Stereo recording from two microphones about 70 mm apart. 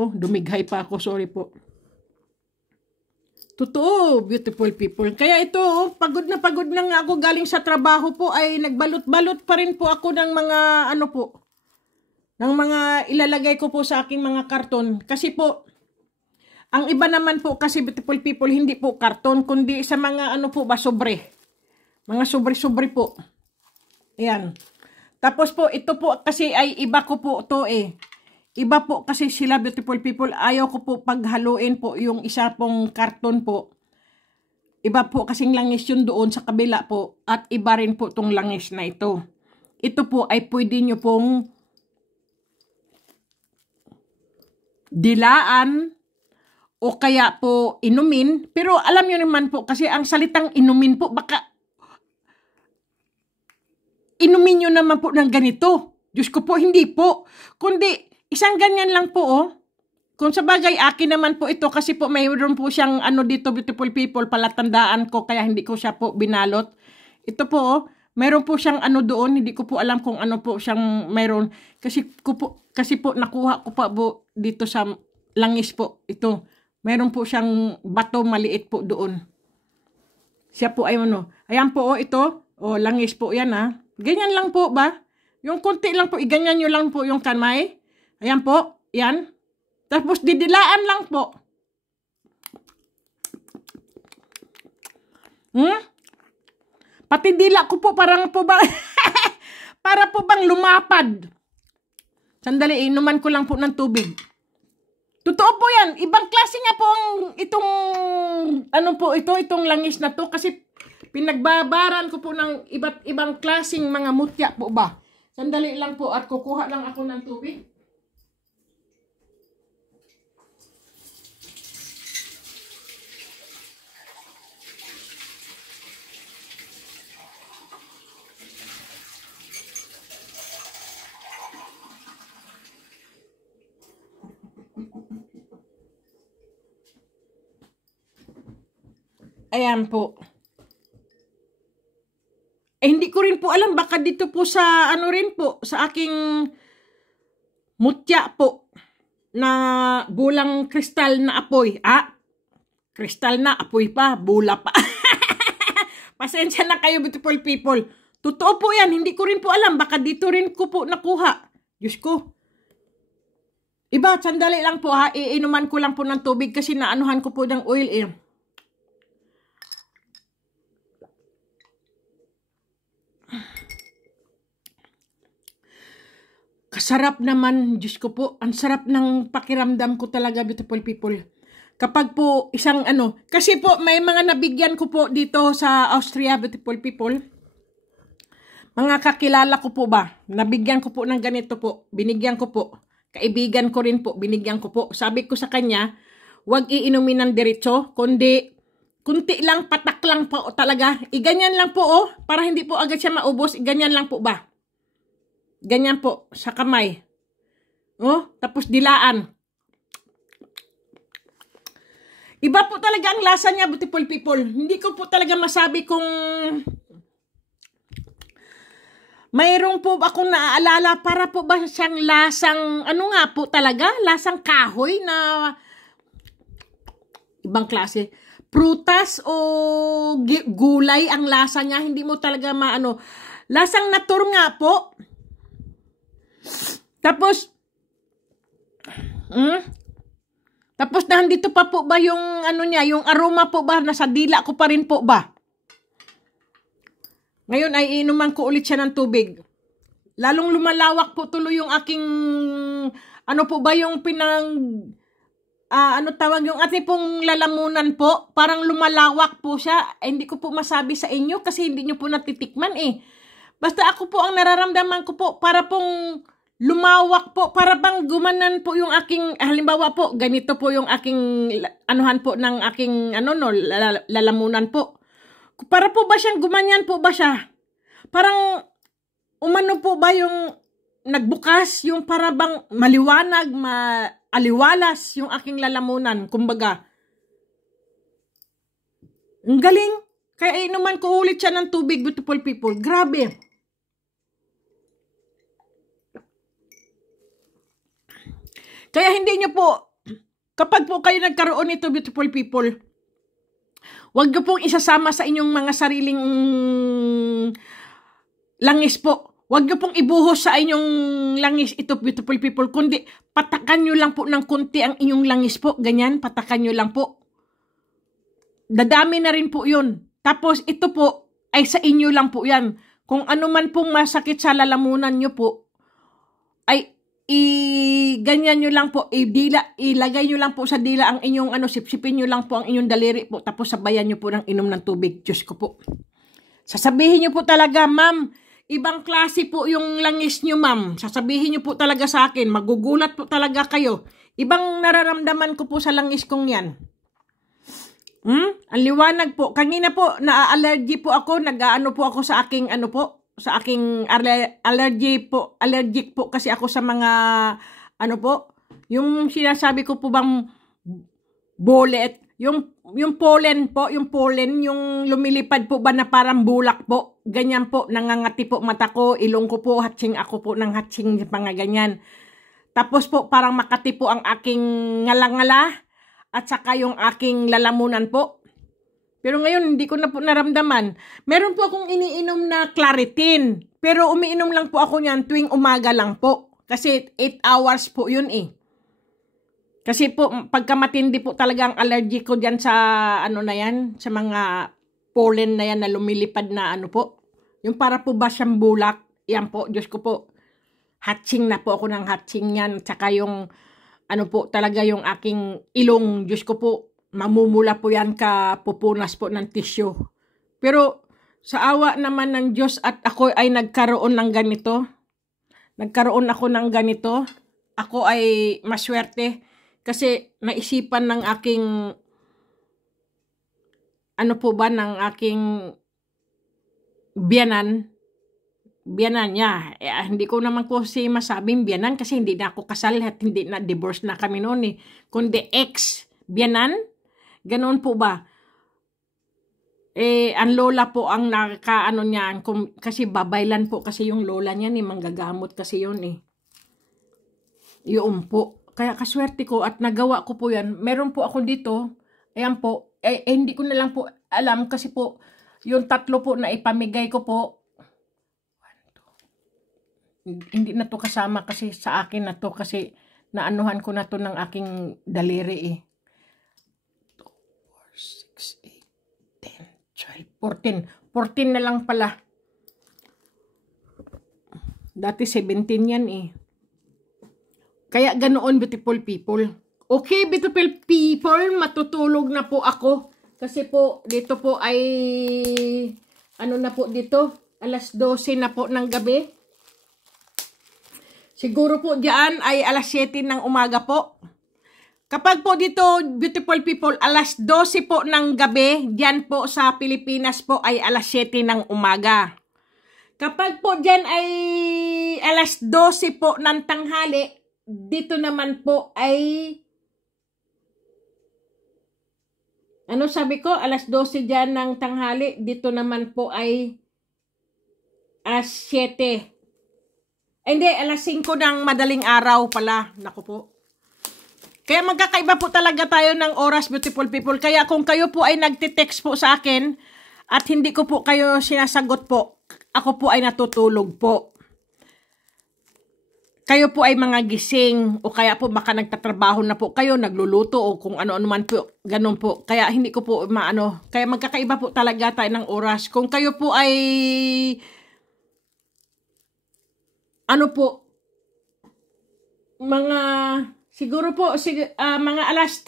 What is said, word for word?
Dumighay pa ako, sorry po. Totoo, beautiful people. Kaya ito, oh, pagod na pagod na nga ako galing sa trabaho po, ay nagbalot-balot pa rin po ako ng mga, ano po, ng mga ilalagay ko po sa aking mga karton. Kasi po, ang iba naman po kasi, beautiful people, hindi po karton, kundi sa mga, ano po ba, sobre. Mga sobre-sobre po. Ayan. Tapos po, ito po kasi ay iba ko po to eh. Iba po kasi sila, beautiful people. Ayaw ko po paghaluin po yung isa pong karton po. Iba po kasing langis yun doon sa kabila po. At iba rin po tong langis na ito. Ito po ay pwede nyo pong dilaan o kaya po inumin. Pero alam nyo naman po kasi ang salitang inumin po, baka inumin nyo naman po ng ganito. Diyos ko po, hindi po. Kundi isang ganyan lang po, oh. Kung sa bagay, akin naman po ito kasi po mayroon po siyang ano dito, beautiful people, palatandaan ko kaya hindi ko siya po binalot. Ito po, oh, mayroon po siyang ano doon, hindi ko po alam kung ano po siyang mayroon. Kasi, ko po, kasi po nakuha ko pa po dito sa langis po, ito. Mayroon po siyang bato maliit po doon. Siya po ay ano. Ayan po, oh, ito. Oh, langis po yan, ha. Ganyan lang po ba? Yung konti lang po, iganyan nyo lang po yung kamay. Ayan po, yan. Tapos didilaan lang po. Hmm? Pati dila ko po parang po ba, para po bang lumapad. Sandali, inuman ko lang po ng tubig. Totoo po yan. Ibang klase nga po ang itong, ano po ito, itong langis na to. Kasi pinagbabaran ko po ng iba't ibang klaseng mga mutya po ba. Sandali lang po at kukuha lang ako ng tubig. Ayan po. Eh, hindi ko rin po alam. Baka dito po sa, ano rin po, sa aking mutya po, na bulang kristal na apoy. Ah, kristal na, apoy pa, bula pa. Pasensya na kayo, beautiful people. Totoo po yan. Hindi ko rin po alam. Baka dito rin ko po nakuha. Diyos ko. Iba, sandali lang po ha. Iinuman ko lang po ng tubig kasi naanuhan ko po ng oil eh. Kasarap naman, Diyos ko po, ang sarap ng pakiramdam ko talaga, beautiful people. Kapag po isang ano, kasi po may mga nabigyan ko po dito sa Austria, beautiful people. Mga kakilala ko po ba, nabigyan ko po ng ganito po, binigyan ko po. Kaibigan ko rin po, binigyan ko po. Sabi ko sa kanya, huwag iinumin ng diretso, kundi kunti lang, patak lang po talaga. Iganyan lang po oh, para hindi po agad siya maubos, iganyan lang po ba. Ganyan po, sa kamay. Oh, tapos dilaan. Iba po talaga ang lasa niya, beautiful people. Hindi ko po talaga masabi kung mayroong po akong naaalala para po ba siyang lasang, ano nga po talaga, lasang kahoy na ibang klase. Prutas o gulay ang lasa niya. Hindi mo talaga maano. Lasang natur nga po. Tapos, hmm? Tapos nandito pa po ba yung ano niya, yung aroma po ba, nasa dila ko pa rin po ba? Ngayon ay inuman ko ulit siya ng tubig. Lalong lumalawak po tuloy yung aking, ano po ba yung pinang, uh, ano tawag yung ating pong lalamunan po, parang lumalawak po siya. Eh, hindi ko po masabi sa inyo kasi hindi nyo po natitikman eh. Basta ako po ang nararamdaman ko po para pong lumawak po, para bang gumanan po yung aking, halimbawa po, ganito po yung aking, anuhan po ng aking, ano no, lalamunan po. Para po ba siyang gumanyan po ba siya? Parang, umano po ba yung nagbukas, yung para bang maliwanag, maaliwalas yung aking lalamunan, kumbaga. Ang galing. Kaya inuman ko ulit siya ng tubig, beautiful people. Grabe. Kaya hindi nyo po, kapag po kayo nagkaroon nito, beautiful people, huwag nyo pong isasama sa inyong mga sariling langis po. Huwag nyo pong ibuhos sa inyong langis ito, beautiful people, kundi patakan nyo lang po ng kunti ang inyong langis po. Ganyan, patakan nyo lang po. Dadami na rin po yun. Tapos ito po ay sa inyo lang po yan. Kung ano man pong masakit sa lalamunan nyo po, ay i-ganyan nyo lang po, i-dila, ilagay nyo lang po sa dila ang inyong ano, sipsipin nyo lang po ang inyong daliri po, tapos sabayan nyo po ng inom ng tubig. Diyos ko po. Sasabihin nyo po talaga, ma'am, ibang klase po yung langis nyo, ma'am. Sasabihin nyo po talaga sa akin, magugulat po talaga kayo. Ibang nararamdaman ko po sa langis kong yan. Hmm? Ang liwanag po. Kanina po, na-allergy po ako, nag-ano po ako sa aking, ano po, sa aking allergy po, allergic po kasi ako sa mga, ano po, yung sinasabi ko po bang bullet, yung, yung pollen po, yung pollen, yung lumilipad po ba na parang bulak po, ganyan po, nangangati po mata ko, ilong ko po, hatsing ako po ng hatsing, mga ganyan. Tapos po, parang makati po ang aking ngala-ngala, at saka yung aking lalamunan po. Pero ngayon, hindi ko na po naramdaman. Meron po akong iniinom na Claritin. Pero umiinom lang po ako niyan tuwing umaga lang po. Kasi eight hours po yun eh. Kasi po, pagkamatindi po talaga ang allergy ko dyan sa, ano na yan, sa mga pollen na yan na lumilipad na ano po. Yung para po ba siyang bulak. Yan po, Diyos ko po. Hatching na po ako ng hatching yan. Tsaka yung, ano po, talaga yung aking ilong, Diyos ko po. Mamumula po yan ka pupunas po ng tissue. Pero sa awa naman ng Diyos at ako ay nagkaroon ng ganito. Nagkaroon ako ng ganito. Ako ay maswerte kasi naisipan ng aking ano po ba ng aking biyanan. Biyanan niya. Eh, hindi ko naman ko si masabing biyanan kasi hindi na ako kasal at hindi na divorce na kami noon eh. Kundi ex biyanan. Ganoon po ba? Eh, ang lola po ang nakaano niyan. Kasi babaylan po kasi yung lola niya ni manggagamot kasi yun eh. Yun po. Kaya kaswerte ko at nagawa ko po yan. Meron po ako dito. Ayan po. Eh, eh hindi ko na lang po alam kasi po yung tatlo po na ipamigay ko po. Hindi na to kasama kasi sa akin na to kasi naanuhan ko na to ng aking daliri eh. six, eight, ten, twelve, fourteen. fourteen na lang pala. Dati seventeen yan eh. Kaya ganoon, beautiful people. Okay, beautiful people, matutulog na po ako. Kasi po, dito po ay, ano na po dito, alas dose na po ng gabi. Siguro po diyan ay alas siyete ng umaga po. Kapag po dito, beautiful people, alas dose po ng gabi, diyan po sa Pilipinas po ay alas siyete ng umaga. Kapag po diyan ay alas dose po ng tanghali, dito naman po ay, ano sabi ko, alas dose diyan ng tanghali, dito naman po ay alas siyete. Ay, hindi, alas singko ng madaling araw pala. Naku po. Kaya magkakaiba po talaga tayo ng oras, beautiful people. Kaya kung kayo po ay nagtitext po sa akin at hindi ko po kayo sinasagot po, ako po ay natutulog po. Kayo po ay mga gising o kaya po baka nagtatrabaho na po kayo, nagluluto o kung ano-ano man po, ganun po. Kaya hindi ko po maano. Kaya magkakaiba po talaga tayo ng oras. Kung kayo po ay ano po, mga, siguro po, sig uh, mga alas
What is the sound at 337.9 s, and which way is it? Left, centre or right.
Speech, centre.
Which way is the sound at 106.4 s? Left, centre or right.
Centre.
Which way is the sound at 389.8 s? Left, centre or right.
Left.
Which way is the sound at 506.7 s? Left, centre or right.
Centre.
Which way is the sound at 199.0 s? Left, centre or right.
Left.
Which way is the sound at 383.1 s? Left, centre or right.
Left.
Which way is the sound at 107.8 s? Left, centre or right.
Right.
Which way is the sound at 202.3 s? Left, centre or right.
Left.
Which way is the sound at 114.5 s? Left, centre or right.
Right.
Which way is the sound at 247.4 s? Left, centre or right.
Centre.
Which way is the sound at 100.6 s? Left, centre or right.
Right.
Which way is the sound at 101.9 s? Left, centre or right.
Centre.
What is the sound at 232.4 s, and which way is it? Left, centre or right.
A woman's voice, left.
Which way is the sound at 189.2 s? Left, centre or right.
Left.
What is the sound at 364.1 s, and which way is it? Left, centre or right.
Speech, left.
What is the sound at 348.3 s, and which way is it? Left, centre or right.
Speech, left.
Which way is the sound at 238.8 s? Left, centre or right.
Left.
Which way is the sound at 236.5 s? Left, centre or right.
Left.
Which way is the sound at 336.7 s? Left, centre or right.
Left.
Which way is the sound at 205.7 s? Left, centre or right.
Left.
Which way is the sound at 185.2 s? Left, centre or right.
Left.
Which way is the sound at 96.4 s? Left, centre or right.
Centre.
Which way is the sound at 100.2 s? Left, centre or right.
Centre.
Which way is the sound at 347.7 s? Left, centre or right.
Left.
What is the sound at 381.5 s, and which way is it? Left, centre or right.
Speech, right.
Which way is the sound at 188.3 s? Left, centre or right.
Left.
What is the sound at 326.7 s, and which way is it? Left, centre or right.
A woman's voice, left.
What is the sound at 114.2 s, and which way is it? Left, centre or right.
Speech, right.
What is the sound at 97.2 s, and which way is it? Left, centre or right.
Speech, right.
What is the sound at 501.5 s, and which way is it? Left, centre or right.
Speech, left.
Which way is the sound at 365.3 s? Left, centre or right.
Left.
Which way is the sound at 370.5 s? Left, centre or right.
Left.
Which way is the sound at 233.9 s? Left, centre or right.
Left.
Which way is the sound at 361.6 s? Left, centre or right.
Left.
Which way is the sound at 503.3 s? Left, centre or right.
Right.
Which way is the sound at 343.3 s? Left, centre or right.
Centre.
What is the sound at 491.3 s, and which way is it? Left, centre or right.
Speech, right.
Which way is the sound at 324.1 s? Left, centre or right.
Centre.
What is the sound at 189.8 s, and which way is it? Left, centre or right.
Speech, left.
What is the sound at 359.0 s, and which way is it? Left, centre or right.
Speech, left.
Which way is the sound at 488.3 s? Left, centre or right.
Centre.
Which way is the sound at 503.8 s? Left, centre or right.
Centre.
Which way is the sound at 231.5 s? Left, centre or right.
Left.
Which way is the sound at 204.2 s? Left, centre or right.
Left.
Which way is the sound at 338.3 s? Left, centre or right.
Left.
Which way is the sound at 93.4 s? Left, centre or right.
Right.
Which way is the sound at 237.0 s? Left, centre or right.
Left.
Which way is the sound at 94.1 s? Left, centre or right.
Centre.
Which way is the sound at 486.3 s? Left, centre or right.
Right.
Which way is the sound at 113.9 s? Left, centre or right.
Centre.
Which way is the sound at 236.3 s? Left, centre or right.
Left.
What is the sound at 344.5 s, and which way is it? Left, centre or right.
Speech, left.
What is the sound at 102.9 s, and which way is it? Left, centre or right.
Speech, centre.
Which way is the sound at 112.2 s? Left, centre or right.
Centre.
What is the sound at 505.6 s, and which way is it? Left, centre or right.
Speech, left.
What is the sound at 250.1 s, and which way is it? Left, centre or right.
Speech, left.